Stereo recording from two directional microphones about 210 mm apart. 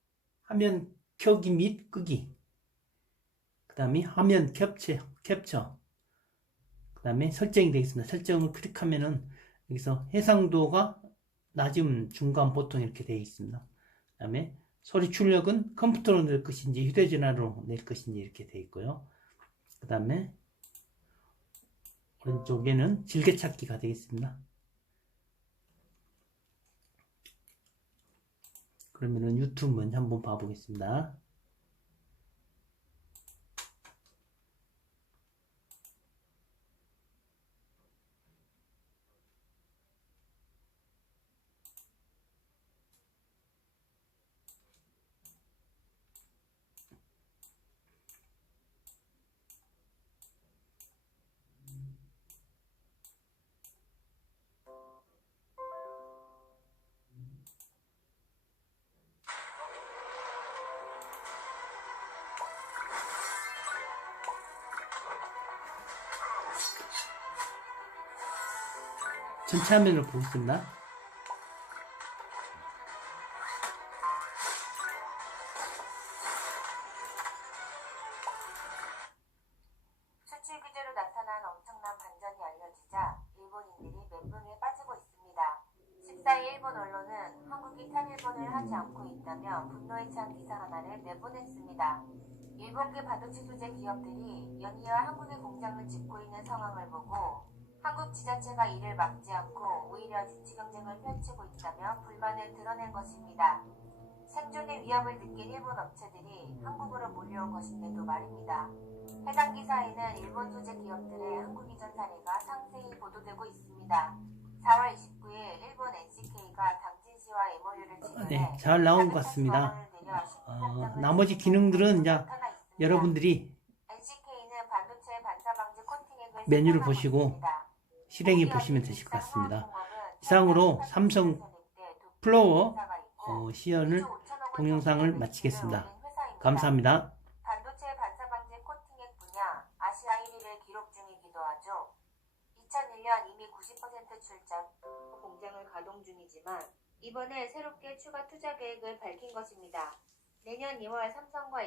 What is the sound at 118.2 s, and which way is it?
Speech, 40° right (ahead or behind).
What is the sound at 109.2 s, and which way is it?
A woman's voice, 5° right (ahead or behind).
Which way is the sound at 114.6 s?
5° right (ahead or behind).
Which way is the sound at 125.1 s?
5° right (ahead or behind).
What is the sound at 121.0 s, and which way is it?
Speech, 40° right (ahead or behind).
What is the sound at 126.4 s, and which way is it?
Speech, 40° right (ahead or behind).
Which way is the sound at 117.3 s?
10° right (ahead or behind).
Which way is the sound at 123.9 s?
5° right (ahead or behind).